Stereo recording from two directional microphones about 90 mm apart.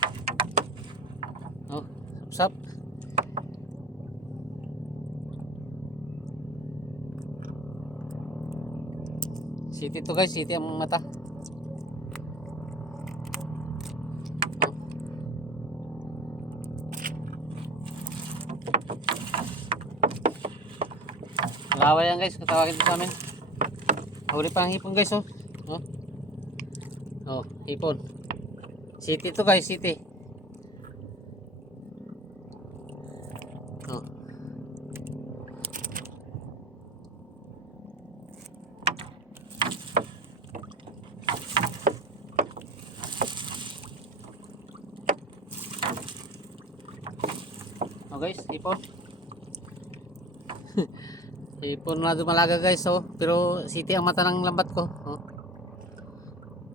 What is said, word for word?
Oh, sap. City to guys, city ang mata. Malawa yan guys, katawagin ito sa amin. Huli pa ang hipon guys, oh. Oh, oh hipon. City to guys, city. Oh. Oh guys, hipon. Hipon na dumalaga guys, oh. Pero city ang mata ng lambat ko, oh.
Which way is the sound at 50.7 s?
45° left (ahead or behind).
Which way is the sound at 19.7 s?
90° right.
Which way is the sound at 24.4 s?
30° left (ahead or behind).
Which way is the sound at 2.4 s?
40° left (ahead or behind).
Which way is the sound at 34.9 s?
25° right (ahead or behind).